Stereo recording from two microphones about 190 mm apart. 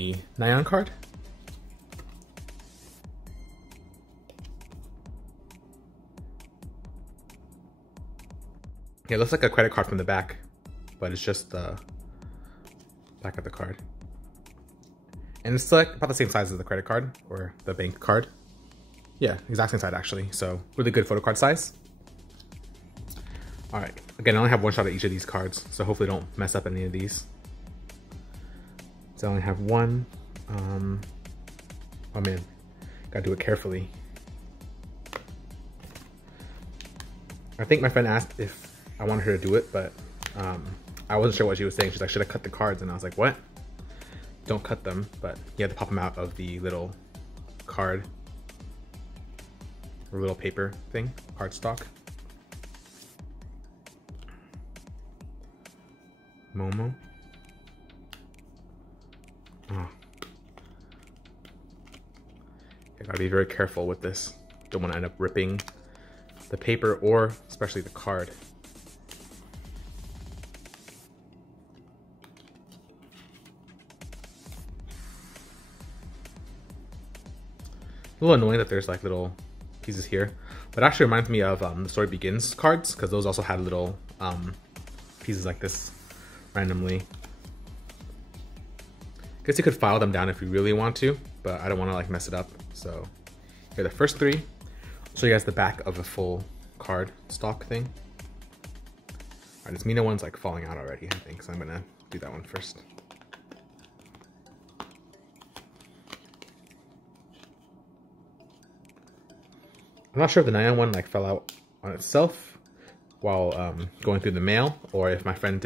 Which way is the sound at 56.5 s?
5° left (ahead or behind).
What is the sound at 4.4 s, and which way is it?
Music, centre (ahead or behind).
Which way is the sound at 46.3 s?
Centre (ahead or behind).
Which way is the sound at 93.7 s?
Centre (ahead or behind).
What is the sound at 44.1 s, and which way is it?
Speech, 5° right (ahead or behind).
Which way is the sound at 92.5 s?
Centre (ahead or behind).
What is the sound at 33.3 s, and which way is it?
Speech, 10° right (ahead or behind).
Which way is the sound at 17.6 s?
15° right (ahead or behind).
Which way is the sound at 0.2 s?
15° right (ahead or behind).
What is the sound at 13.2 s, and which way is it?
Speech, 5° left (ahead or behind).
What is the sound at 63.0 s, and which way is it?
Speech, centre (ahead or behind).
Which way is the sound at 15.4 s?
15° right (ahead or behind).